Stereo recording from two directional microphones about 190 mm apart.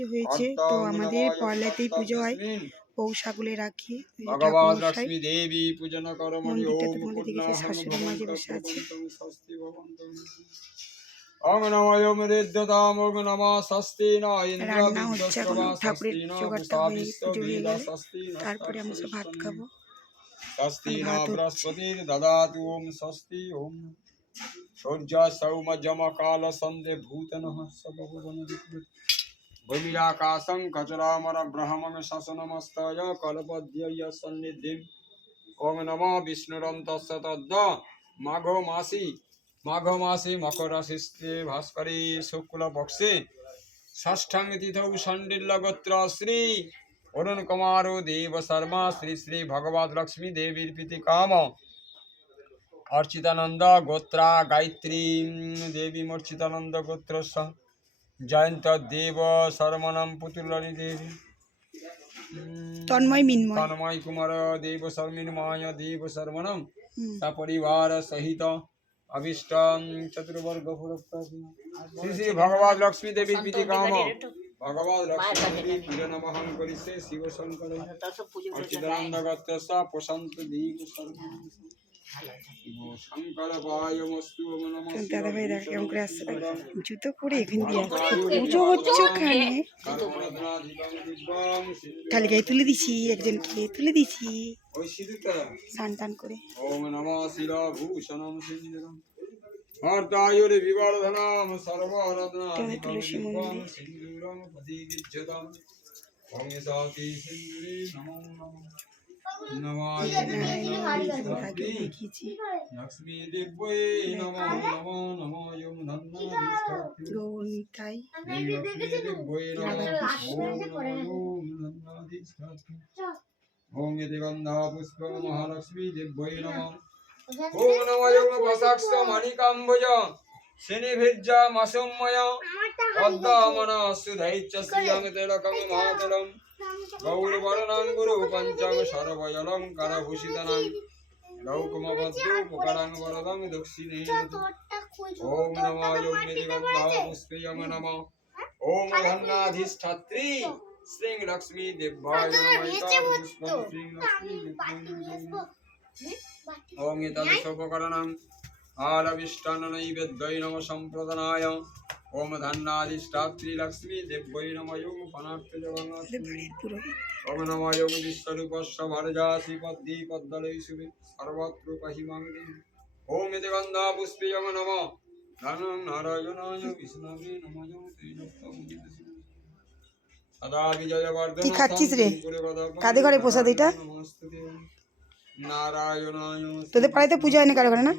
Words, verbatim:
হয়েছে। তো আমাদের পয়লাতেই পুজো হয়, পৌষাগুলে রাখি। লক্ষ্মী দেবী পূজন করমণি শাশুড়ি মা যে বসে আছে। রান্না হচ্ছে এখন, ঠাকুরের জোগাড়টা হয়ে পুজো হয়ে গেলে তারপরে আমরা সব ভাত খাবো। সূর্যা সৌমজম কাল সন্ধে ভূতন ভূমিরাকাশং কচরামর ব্রহ্মং শাসনমস্তয় কল্পদ্বয় সন্নিধিম। ওম নমো বিষ্ণুরম তস্য তদ্দ মাঘো মাসি মাঘ মাসে মকর রাশিস্তে ভাস্করে শুক্ল পক্ষে ষষ্ঠাং তিথৌ ষণ্ডিল্য গোত্র শ্রী অরুণ কুমার দেব শর্মা শ্রী শ্রী ভগবত লক্ষ্মী দেবীর প্রীতি কাম अर्चितानंद गोत्रा गायत्री देवी मूर्छितानंद गोत्र जयंत देव शर्मनम पुतुलनी देवी तन्मय मिन्मय तन्मय कुमार देव शर्मिन्मय देव शर्मनम सपरिवार सहित अभिष्ट चतुर्वर्ग श्री श्री भगवत लक्ष्मी देवी विधि काम भगवत लक्ष्मी पूजन महं करिसे शिव शंकर अर्चितानंद गोत्र प्रशांत देव शर्मा দাদা ভাই দেখ কেমন করে আসছে, জুতো পরে এখান দিয়ে আসছে। পুজো হচ্ছে ওখানে, খালি গায়ে তুলে দিছি, একজনকে তুলে দিছি স্নান টান করে। ওম নমঃ শিরভূষণম সিন্ধুরম হর্তায়ুর বিবর্ধনম সর্বরত্নাধিকম সিন্ধুরম প্রতিগৃহ্যতাম ওম সাতি সিন্ধুরে নমো নমঃ লক্ষ্মী দেবী নমো নমো নমো ওম ধন্নাধিষ্ঠতি গৌরনিতাই লক্ষ্মী দেবী নমো ওম ধন্নাধিষ্ঠতি ওম দেবন্ধা পুষ্প মহালক্ষ্মী দেবী নমো ওম নমো ওম বসাক্ষ মণিকাম্বজ শনিভির্যা মাসুময় পদ্মমন সুধৈচ্য শ্রীয়ং তেলকং মহাতলম গৌরবর্ণং গুরু পঞ্চম সর্বয়লঙ্কার ভূষিতানাং লৌকমবদ্ধুপকরং বরদং দক্ষিণে ওম নমঃ ওম নিগন্ধা পুষ্পেয়ং নমঃ ওম ধন্নাধিষ্ঠাত্রী শ্রী লক্ষ্মী দেব্যায় নমঃ পুষ্পং শ্রী লক্ষ্মী ওম এতদসোপকরণং আলবিষ্টান নৈবেদ্যৈ নমঃ সম্প্রদানায় ओम धन्नाधिष्ठात्री लक्ष्मी देव्यै नमः ओम पनाक्तजगन्नाथ ओम नमः ओम विश्वरूपस्य भरजासि पद्दी पद्दलैषु सर्वत्र महिमां ओम देवगन्धा पुष्पेयं नमः धनं नारायणाय विष्णवे नमः सदा विजयवर्धन কি খাচ্ছিস রে কাদে ঘরে প্রসাদ এটা নারায়ণায় তোদের পাড়াতে পূজা হয় না কারো ঘরে না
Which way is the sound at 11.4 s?
25° left (ahead or behind).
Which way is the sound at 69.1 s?
5° left (ahead or behind).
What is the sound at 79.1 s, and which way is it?
Speech, 35° left (ahead or behind).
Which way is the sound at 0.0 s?
10° right (ahead or behind).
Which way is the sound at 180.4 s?
25° left (ahead or behind).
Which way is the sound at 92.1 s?
30° right (ahead or behind).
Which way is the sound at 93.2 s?
25° right (ahead or behind).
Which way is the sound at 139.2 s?
15° left (ahead or behind).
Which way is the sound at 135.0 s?
30° right (ahead or behind).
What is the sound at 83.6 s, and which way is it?
Speech, 20° left (ahead or behind).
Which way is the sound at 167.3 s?
5° left (ahead or behind).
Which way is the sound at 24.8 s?
20° left (ahead or behind).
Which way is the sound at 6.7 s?
10° right (ahead or behind).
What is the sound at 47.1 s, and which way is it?
Speech, 10° left (ahead or behind).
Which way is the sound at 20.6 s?
35° left (ahead or behind).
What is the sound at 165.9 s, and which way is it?
Speech, 10° right (ahead or behind).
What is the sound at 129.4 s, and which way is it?
A child's voice, 10° right (ahead or behind).